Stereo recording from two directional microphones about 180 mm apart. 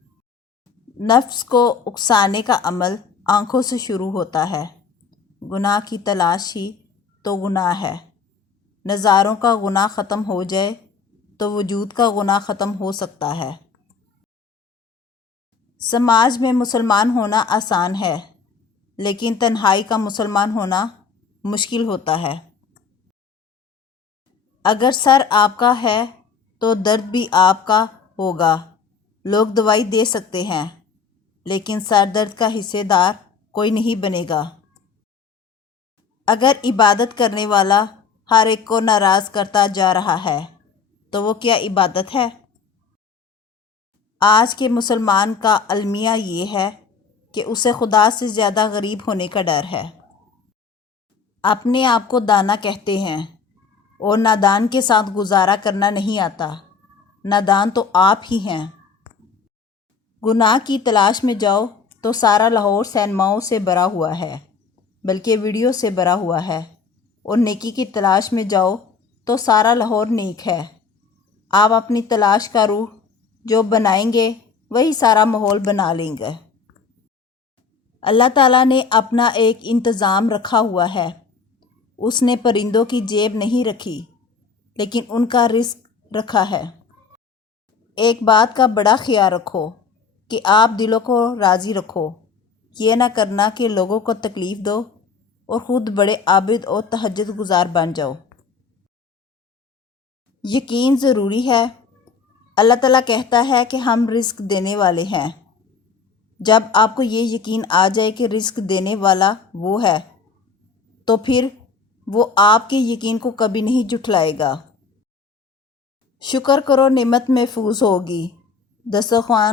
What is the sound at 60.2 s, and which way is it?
Speech, 25° left (ahead or behind).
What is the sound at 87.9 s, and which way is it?
A woman's voice, 25° left (ahead or behind).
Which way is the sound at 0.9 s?
25° left (ahead or behind).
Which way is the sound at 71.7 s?
20° left (ahead or behind).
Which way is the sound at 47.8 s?
25° left (ahead or behind).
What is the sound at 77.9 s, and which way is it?
A woman's voice, 30° left (ahead or behind).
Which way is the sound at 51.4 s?
25° left (ahead or behind).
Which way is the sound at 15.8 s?
25° left (ahead or behind).